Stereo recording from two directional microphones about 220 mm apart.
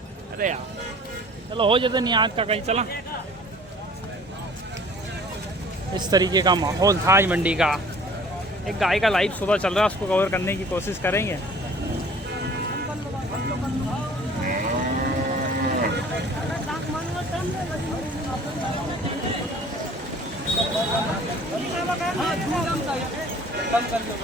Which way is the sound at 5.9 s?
20° right (ahead or behind).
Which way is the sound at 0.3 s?
35° right (ahead or behind).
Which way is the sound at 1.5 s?
25° right (ahead or behind).